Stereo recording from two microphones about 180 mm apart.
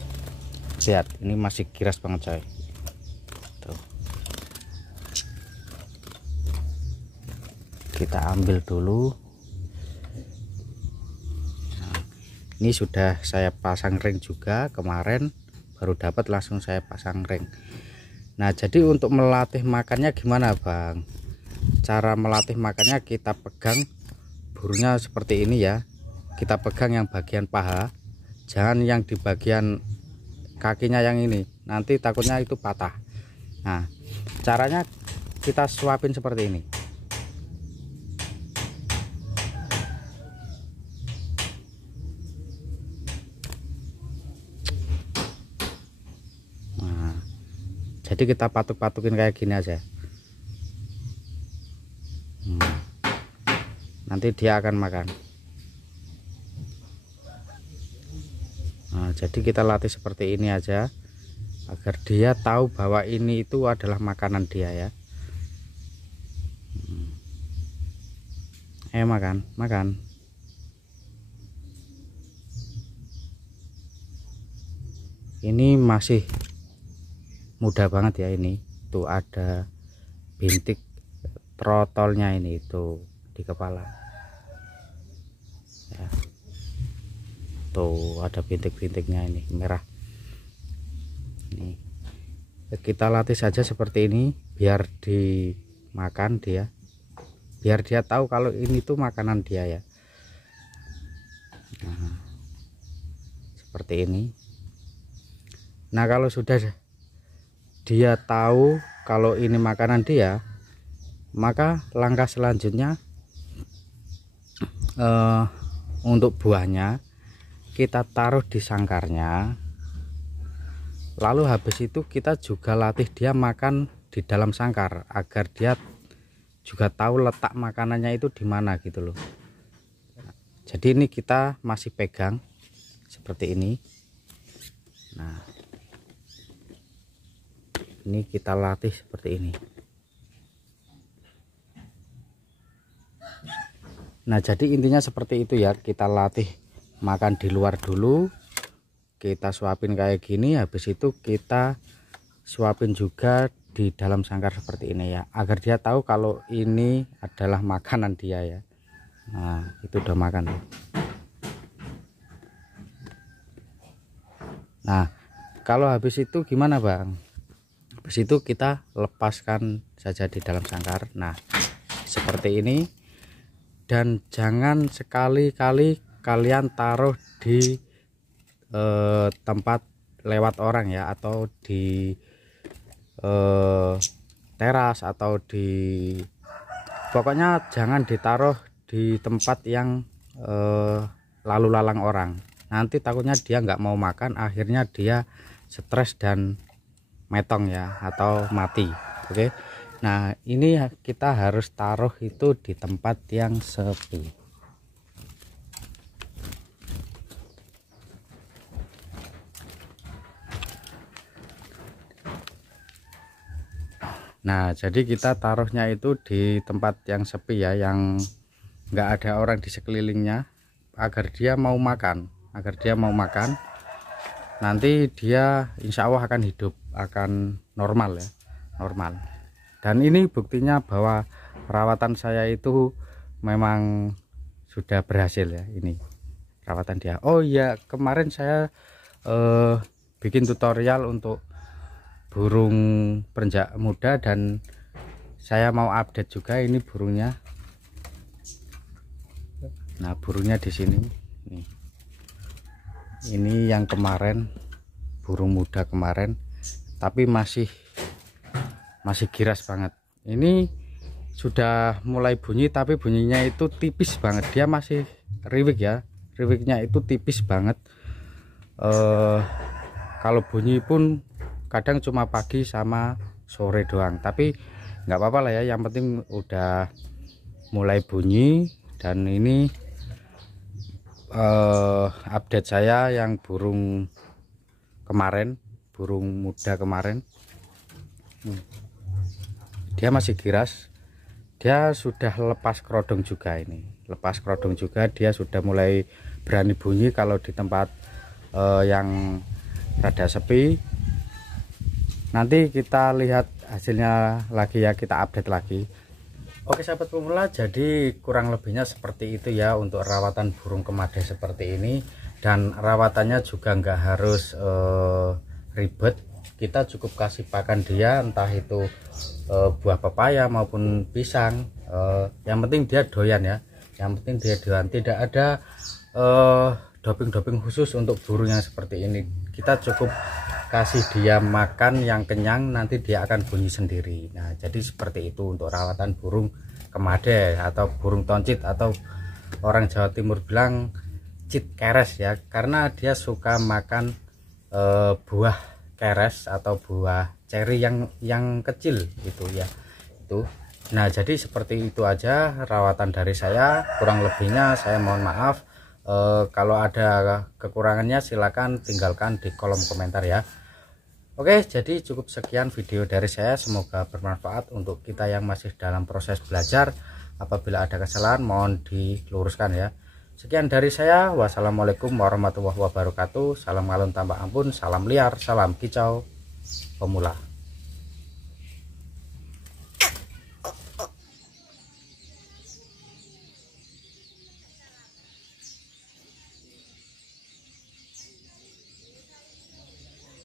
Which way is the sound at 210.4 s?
5° right (ahead or behind).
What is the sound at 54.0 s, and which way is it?
Speech, 5° right (ahead or behind).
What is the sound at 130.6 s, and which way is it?
Speech, centre (ahead or behind).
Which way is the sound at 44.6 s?
5° right (ahead or behind).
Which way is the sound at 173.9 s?
Centre (ahead or behind).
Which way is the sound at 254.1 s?
15° left (ahead or behind).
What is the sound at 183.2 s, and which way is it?
Speech, 5° right (ahead or behind).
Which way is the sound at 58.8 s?
5° right (ahead or behind).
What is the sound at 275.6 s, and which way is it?
Speech, 5° left (ahead or behind).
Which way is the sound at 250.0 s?
Centre (ahead or behind).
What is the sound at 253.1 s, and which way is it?
Speech, 15° left (ahead or behind).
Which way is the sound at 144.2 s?
15° left (ahead or behind).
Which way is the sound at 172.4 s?
5° right (ahead or behind).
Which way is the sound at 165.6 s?
5° right (ahead or behind).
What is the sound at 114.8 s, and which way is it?
Speech, 5° right (ahead or behind).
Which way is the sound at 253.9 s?
30° left (ahead or behind).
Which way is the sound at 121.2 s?
Centre (ahead or behind).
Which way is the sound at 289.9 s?
5° right (ahead or behind).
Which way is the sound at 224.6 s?
Centre (ahead or behind).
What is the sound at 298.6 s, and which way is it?
Speech, 5° right (ahead or behind).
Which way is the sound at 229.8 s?
10° right (ahead or behind).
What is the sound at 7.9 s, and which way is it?
Speech, centre (ahead or behind).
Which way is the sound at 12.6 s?
Centre (ahead or behind).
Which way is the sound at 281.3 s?
Centre (ahead or behind).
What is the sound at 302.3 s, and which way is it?
Speech, 10° right (ahead or behind).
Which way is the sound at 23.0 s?
Centre (ahead or behind).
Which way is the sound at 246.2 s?
5° left (ahead or behind).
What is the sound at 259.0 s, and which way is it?
Speech, 10° left (ahead or behind).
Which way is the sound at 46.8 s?
5° right (ahead or behind).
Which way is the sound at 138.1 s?
10° right (ahead or behind).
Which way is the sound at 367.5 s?
15° right (ahead or behind).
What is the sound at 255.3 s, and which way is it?
Speech, 5° right (ahead or behind).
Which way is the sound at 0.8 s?
10° left (ahead or behind).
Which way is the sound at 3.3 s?
5° left (ahead or behind).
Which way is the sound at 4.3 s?
5° right (ahead or behind).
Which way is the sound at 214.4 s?
Centre (ahead or behind).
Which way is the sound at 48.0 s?
5° right (ahead or behind).